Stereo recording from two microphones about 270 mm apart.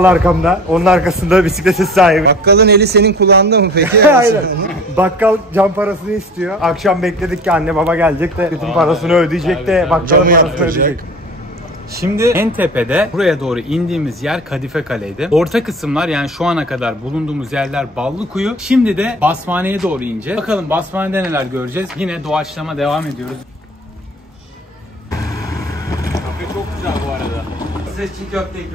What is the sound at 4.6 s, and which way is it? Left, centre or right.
A man's voice, centre.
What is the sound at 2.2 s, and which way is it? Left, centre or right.
Speech, right.